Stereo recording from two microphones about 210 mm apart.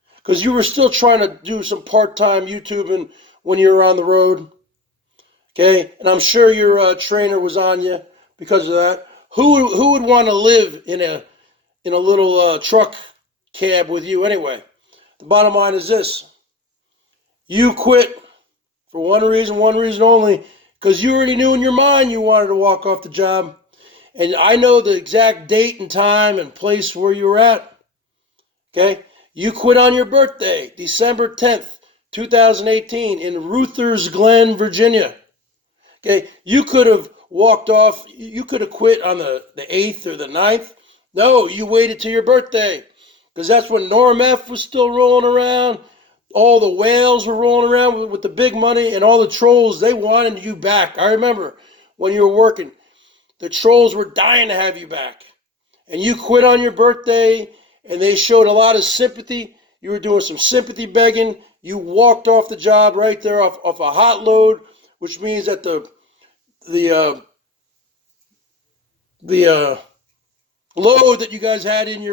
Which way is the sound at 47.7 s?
70° right (ahead or behind).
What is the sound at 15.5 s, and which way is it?
A man's voice, 25° right (ahead or behind).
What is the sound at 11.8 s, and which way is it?
Speech, 65° right (ahead or behind).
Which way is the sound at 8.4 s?
55° right (ahead or behind).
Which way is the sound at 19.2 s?
65° right (ahead or behind).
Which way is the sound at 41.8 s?
70° right (ahead or behind).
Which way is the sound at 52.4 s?
65° right (ahead or behind).